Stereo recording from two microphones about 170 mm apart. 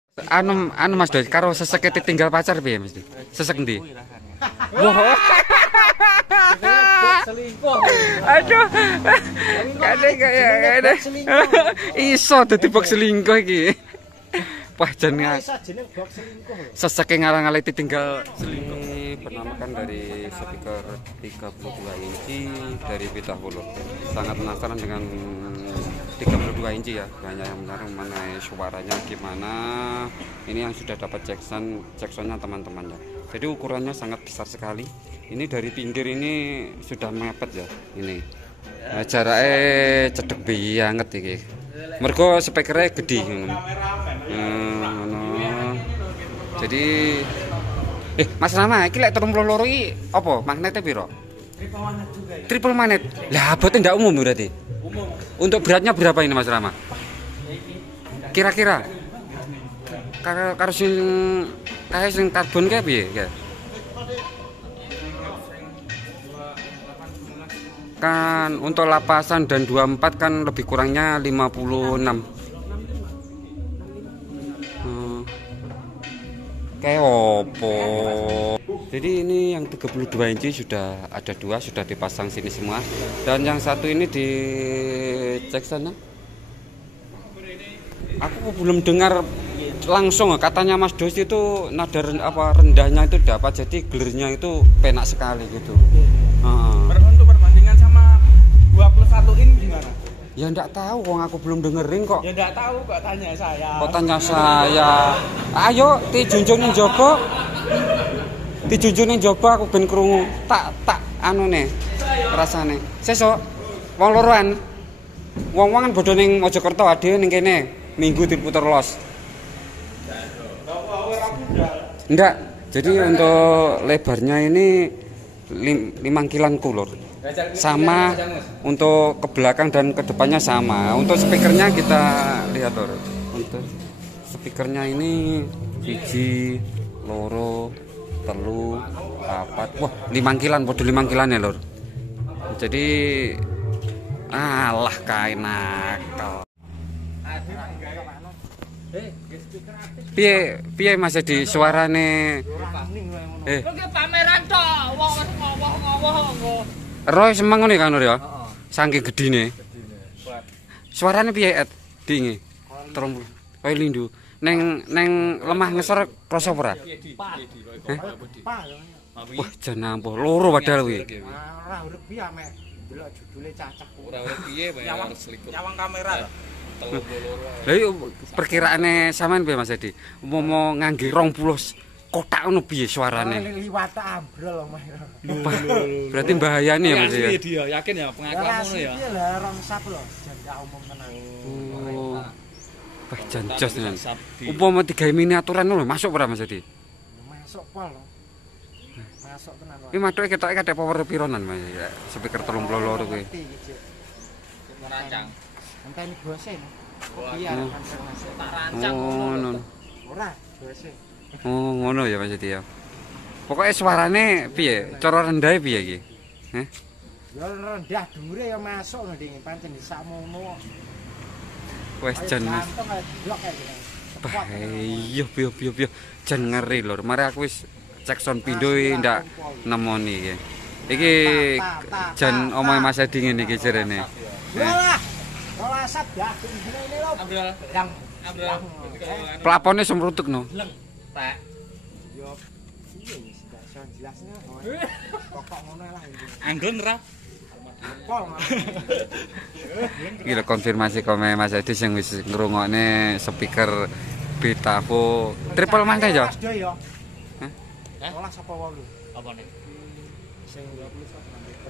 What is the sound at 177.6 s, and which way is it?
Speech, 10° left (ahead or behind).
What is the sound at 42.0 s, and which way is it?
Speech, centre (ahead or behind).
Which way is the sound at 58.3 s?
10° right (ahead or behind).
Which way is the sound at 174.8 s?
20° right (ahead or behind).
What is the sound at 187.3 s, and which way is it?
Speech, 75° right (ahead or behind).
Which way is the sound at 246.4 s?
55° right (ahead or behind).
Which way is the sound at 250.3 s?
5° right (ahead or behind).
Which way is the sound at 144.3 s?
5° left (ahead or behind).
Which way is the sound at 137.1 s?
Centre (ahead or behind).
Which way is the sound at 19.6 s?
10° left (ahead or behind).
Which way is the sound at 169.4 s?
5° right (ahead or behind).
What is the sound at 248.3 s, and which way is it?
Speech, 55° right (ahead or behind).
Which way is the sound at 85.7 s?
15° right (ahead or behind).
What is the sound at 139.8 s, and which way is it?
Speech, 10° right (ahead or behind).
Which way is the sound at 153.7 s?
75° right (ahead or behind).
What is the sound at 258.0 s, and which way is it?
Speech, 45° right (ahead or behind).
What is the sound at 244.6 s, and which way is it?
Speech, 65° right (ahead or behind).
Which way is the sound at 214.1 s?
Centre (ahead or behind).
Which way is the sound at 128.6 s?
15° right (ahead or behind).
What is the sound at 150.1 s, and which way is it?
Speech, 10° right (ahead or behind).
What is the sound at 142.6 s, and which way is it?
A man's voice, 5° right (ahead or behind).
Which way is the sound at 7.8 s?
20° right (ahead or behind).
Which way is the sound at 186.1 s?
Centre (ahead or behind).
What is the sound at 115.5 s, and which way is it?
Speech, 5° left (ahead or behind).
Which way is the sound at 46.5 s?
25° right (ahead or behind).